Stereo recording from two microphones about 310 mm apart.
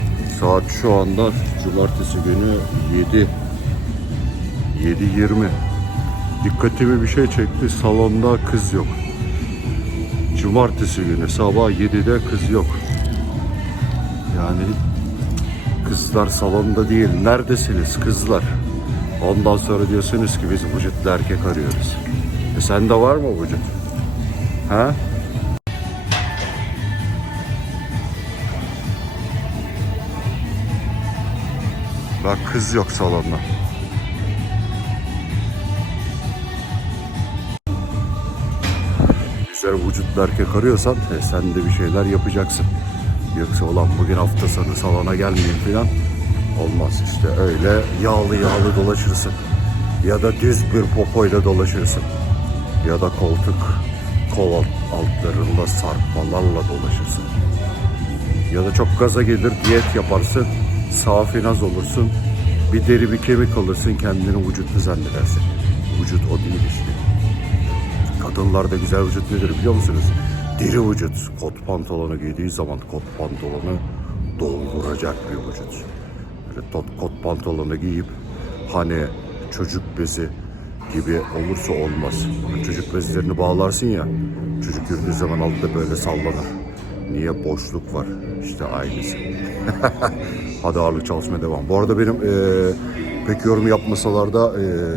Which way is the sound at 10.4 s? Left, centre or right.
Centre.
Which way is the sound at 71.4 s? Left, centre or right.
Centre.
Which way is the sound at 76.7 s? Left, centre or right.
Centre.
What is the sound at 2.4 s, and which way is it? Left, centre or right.
Speech, centre.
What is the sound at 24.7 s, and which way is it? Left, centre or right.
Speech, centre.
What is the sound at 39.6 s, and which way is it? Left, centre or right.
Speech, centre.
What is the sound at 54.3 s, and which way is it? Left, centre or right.
Speech, centre.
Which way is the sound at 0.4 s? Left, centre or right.
Centre.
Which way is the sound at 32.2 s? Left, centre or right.
Centre.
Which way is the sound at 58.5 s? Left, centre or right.
Centre.